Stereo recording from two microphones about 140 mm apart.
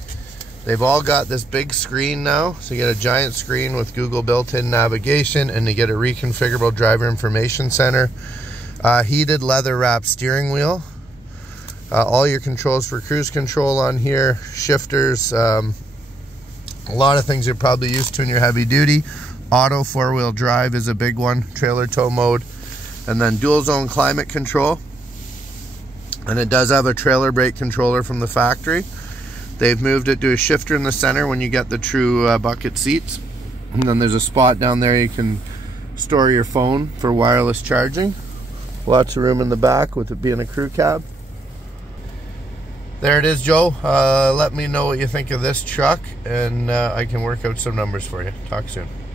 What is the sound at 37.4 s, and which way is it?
Speech, 10° right (ahead or behind).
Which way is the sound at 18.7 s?
10° left (ahead or behind).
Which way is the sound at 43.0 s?
5° left (ahead or behind).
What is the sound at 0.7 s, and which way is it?
Speech, 15° left (ahead or behind).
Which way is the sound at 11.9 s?
15° left (ahead or behind).